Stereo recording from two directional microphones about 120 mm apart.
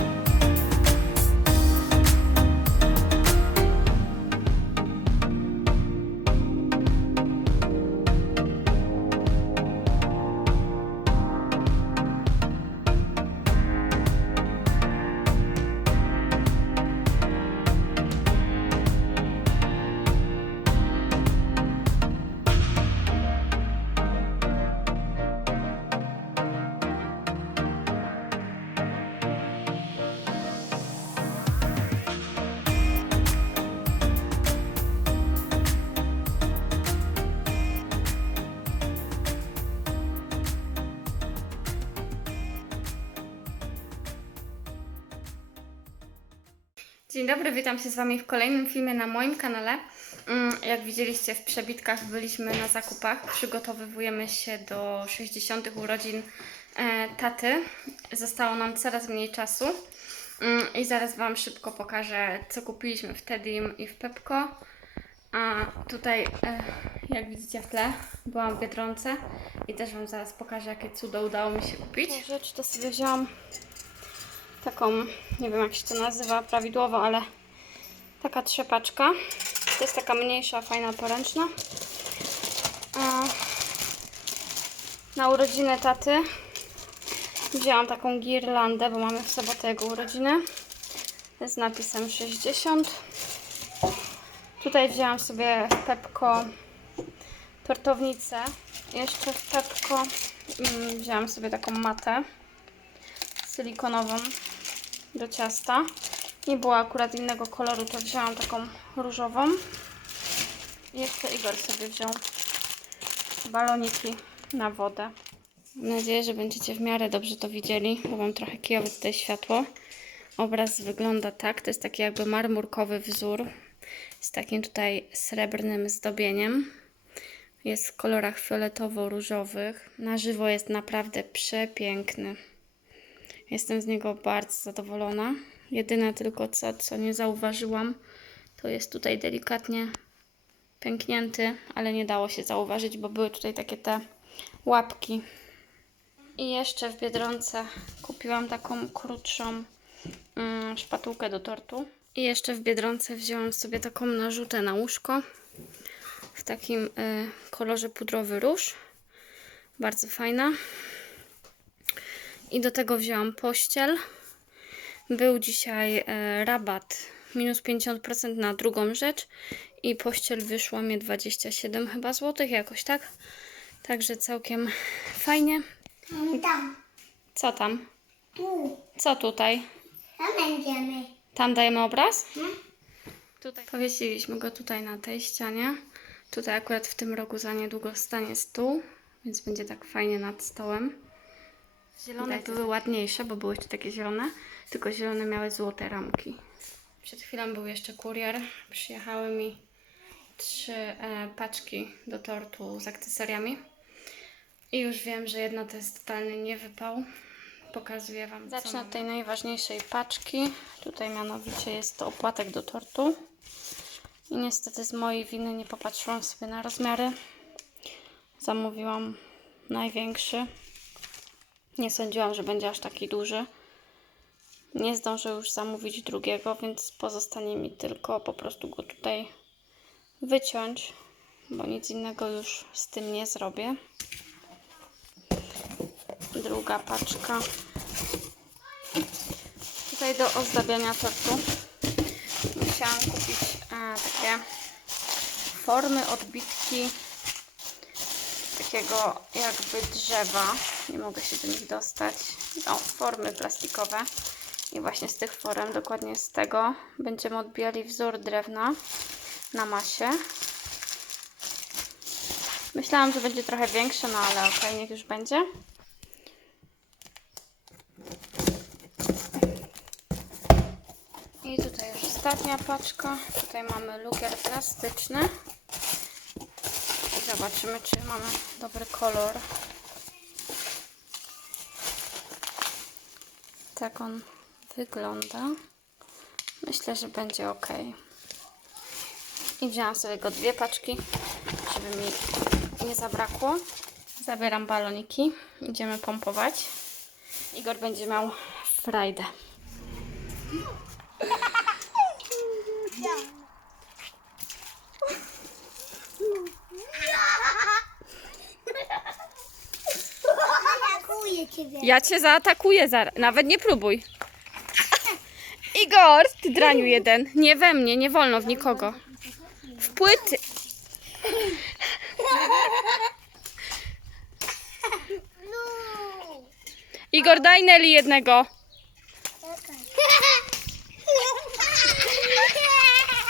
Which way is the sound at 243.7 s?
Centre (ahead or behind).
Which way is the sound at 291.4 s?
10° right (ahead or behind).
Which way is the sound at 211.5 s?
20° right (ahead or behind).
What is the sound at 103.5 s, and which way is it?
Speech, 5° right (ahead or behind).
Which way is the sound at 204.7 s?
Centre (ahead or behind).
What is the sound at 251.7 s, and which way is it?
Speech, 10° right (ahead or behind).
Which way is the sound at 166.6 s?
10° left (ahead or behind).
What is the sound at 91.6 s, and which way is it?
Speech, 15° right (ahead or behind).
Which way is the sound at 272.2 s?
5° right (ahead or behind).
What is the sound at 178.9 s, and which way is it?
Speech, centre (ahead or behind).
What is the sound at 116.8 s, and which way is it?
Speech, 5° right (ahead or behind).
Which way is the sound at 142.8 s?
5° right (ahead or behind).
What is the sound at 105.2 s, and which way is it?
Speech, 5° right (ahead or behind).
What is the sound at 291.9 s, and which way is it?
A woman's voice, 15° right (ahead or behind).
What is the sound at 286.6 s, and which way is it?
Speech, 25° right (ahead or behind).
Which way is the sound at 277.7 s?
10° right (ahead or behind).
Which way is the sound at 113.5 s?
10° right (ahead or behind).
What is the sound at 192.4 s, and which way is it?
Speech, 10° right (ahead or behind).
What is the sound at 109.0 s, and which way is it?
Speech, 10° right (ahead or behind).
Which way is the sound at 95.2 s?
15° right (ahead or behind).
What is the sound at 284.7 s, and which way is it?
Speech, 25° right (ahead or behind).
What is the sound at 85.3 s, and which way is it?
Speech, 10° right (ahead or behind).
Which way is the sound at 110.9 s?
20° right (ahead or behind).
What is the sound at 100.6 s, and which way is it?
Speech, 5° right (ahead or behind).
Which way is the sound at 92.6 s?
30° right (ahead or behind).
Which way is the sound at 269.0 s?
5° left (ahead or behind).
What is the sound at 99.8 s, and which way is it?
Speech, 5° left (ahead or behind).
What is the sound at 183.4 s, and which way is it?
A woman's voice, 5° right (ahead or behind).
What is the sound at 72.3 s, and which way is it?
Speech, 15° right (ahead or behind).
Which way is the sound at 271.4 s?
5° right (ahead or behind).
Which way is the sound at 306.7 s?
15° left (ahead or behind).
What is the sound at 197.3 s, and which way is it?
A woman's voice, centre (ahead or behind).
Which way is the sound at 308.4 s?
20° left (ahead or behind).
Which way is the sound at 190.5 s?
20° right (ahead or behind).